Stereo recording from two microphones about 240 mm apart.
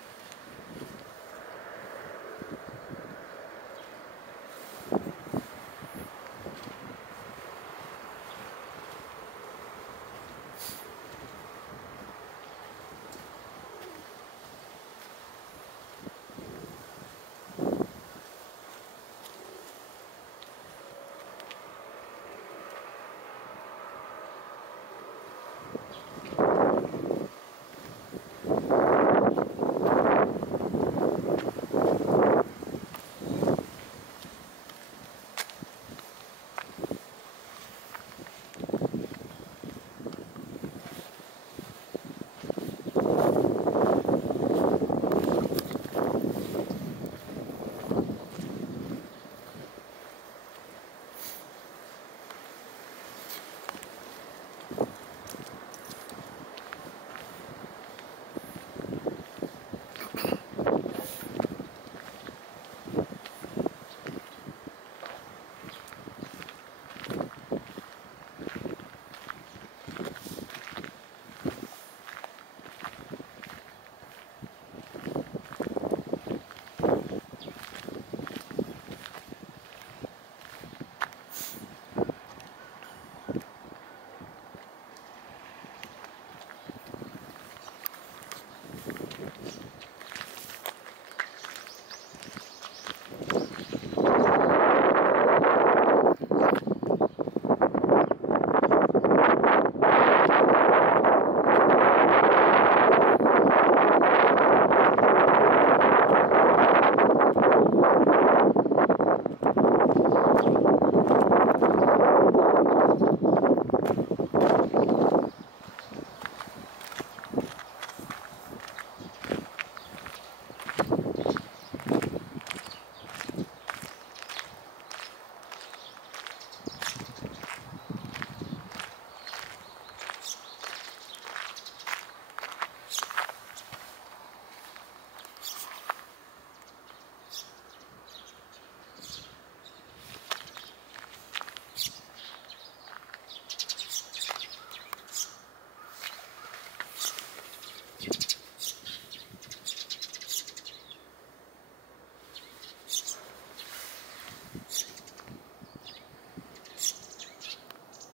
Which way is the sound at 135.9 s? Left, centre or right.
Centre.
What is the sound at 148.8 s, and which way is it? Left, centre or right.
Bird flight, centre.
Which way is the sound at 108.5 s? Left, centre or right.
Left.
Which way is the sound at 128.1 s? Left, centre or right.
Centre.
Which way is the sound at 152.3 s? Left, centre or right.
Centre.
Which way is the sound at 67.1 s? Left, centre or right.
Centre.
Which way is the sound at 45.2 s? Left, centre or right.
Centre.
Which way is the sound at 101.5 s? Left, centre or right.
Centre.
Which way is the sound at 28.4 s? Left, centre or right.
Left.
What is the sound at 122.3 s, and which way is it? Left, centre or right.
Walk, centre.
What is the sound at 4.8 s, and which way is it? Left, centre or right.
Vehicle, left.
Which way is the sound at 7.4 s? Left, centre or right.
Centre.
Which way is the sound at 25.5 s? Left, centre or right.
Centre.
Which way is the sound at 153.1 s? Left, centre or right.
Centre.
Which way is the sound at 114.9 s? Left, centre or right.
Left.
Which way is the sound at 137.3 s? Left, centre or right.
Centre.